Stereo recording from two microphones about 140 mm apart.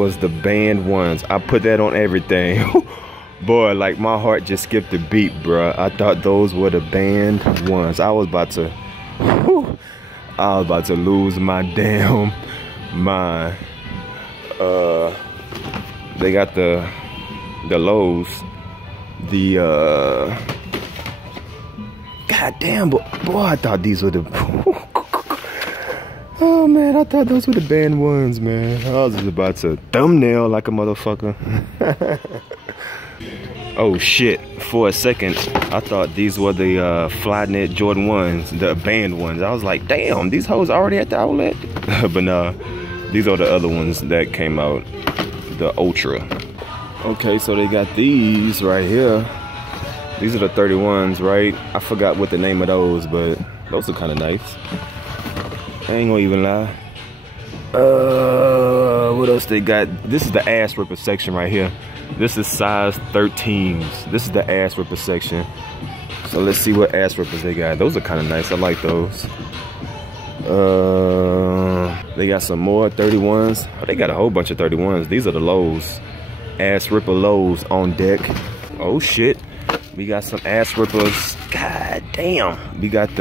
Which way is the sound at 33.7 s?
5° right (ahead or behind).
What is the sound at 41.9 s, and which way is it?
Speech, 10° right (ahead or behind).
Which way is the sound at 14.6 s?
35° right (ahead or behind).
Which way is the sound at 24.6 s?
10° right (ahead or behind).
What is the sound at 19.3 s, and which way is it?
Speech, 30° right (ahead or behind).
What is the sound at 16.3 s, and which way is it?
Speech, 10° right (ahead or behind).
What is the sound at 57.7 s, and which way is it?
Mantra, 25° right (ahead or behind).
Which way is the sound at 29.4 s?
10° left (ahead or behind).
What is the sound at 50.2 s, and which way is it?
Speech, 20° right (ahead or behind).